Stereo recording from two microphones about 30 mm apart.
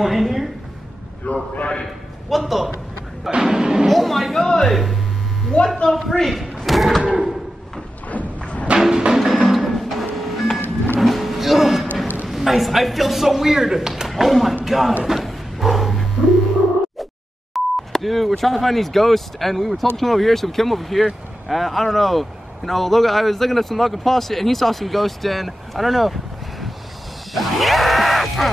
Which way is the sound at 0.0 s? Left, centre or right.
Centre.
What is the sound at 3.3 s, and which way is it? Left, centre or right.
Speech, right.